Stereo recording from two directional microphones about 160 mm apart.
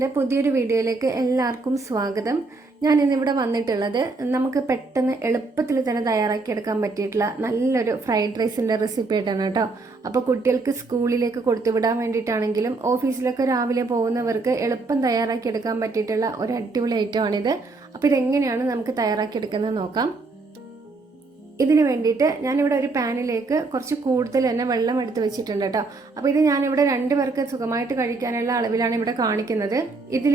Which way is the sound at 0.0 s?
15° right (ahead or behind).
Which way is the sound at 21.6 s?
20° right (ahead or behind).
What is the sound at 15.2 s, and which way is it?
A woman's voice, 20° right (ahead or behind).